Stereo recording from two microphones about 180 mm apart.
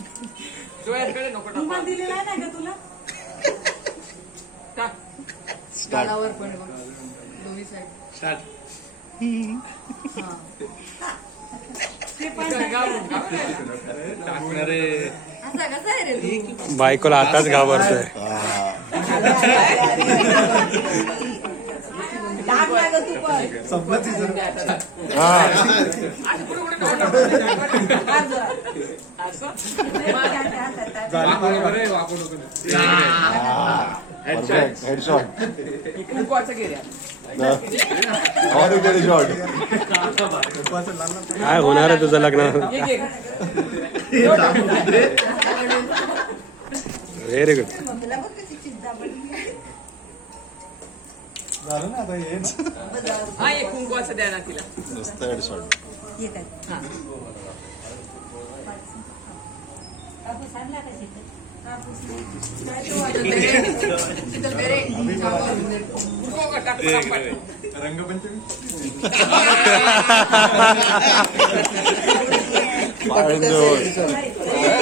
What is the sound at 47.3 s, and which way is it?
Speech, 5° left (ahead or behind).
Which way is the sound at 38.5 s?
35° left (ahead or behind).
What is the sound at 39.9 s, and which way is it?
A man's voice, 10° left (ahead or behind).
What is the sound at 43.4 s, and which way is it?
Speech, 45° left (ahead or behind).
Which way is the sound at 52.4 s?
35° left (ahead or behind).